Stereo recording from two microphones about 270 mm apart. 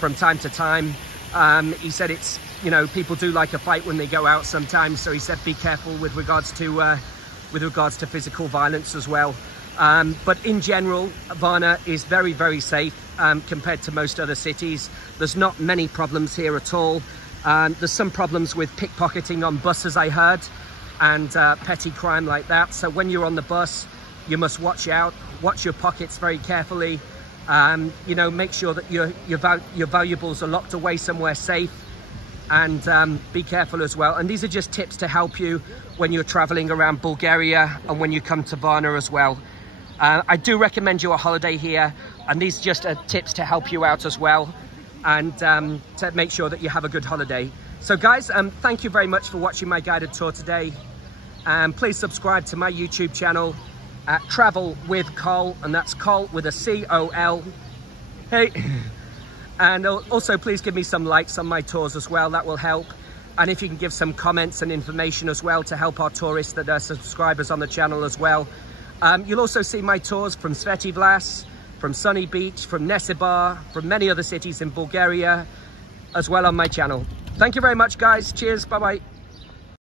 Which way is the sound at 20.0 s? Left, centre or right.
Centre.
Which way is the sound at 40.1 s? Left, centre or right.
Centre.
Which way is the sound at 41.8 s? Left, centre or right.
Centre.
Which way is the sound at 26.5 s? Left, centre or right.
Right.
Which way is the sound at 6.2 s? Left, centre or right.
Right.